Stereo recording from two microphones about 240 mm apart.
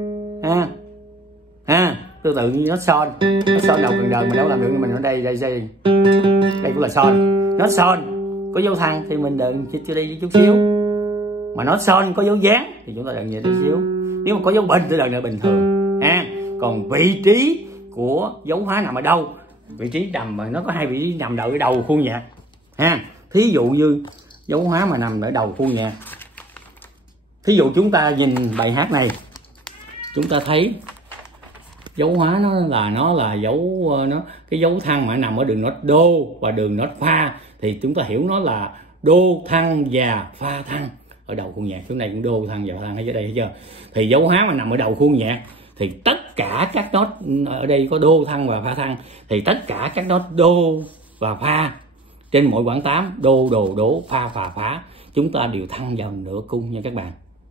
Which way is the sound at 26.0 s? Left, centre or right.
Centre.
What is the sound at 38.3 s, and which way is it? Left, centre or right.
Speech, right.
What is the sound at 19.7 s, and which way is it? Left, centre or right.
A man's voice, centre.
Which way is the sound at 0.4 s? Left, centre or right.
Centre.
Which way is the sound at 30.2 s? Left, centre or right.
Right.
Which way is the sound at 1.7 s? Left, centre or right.
Centre.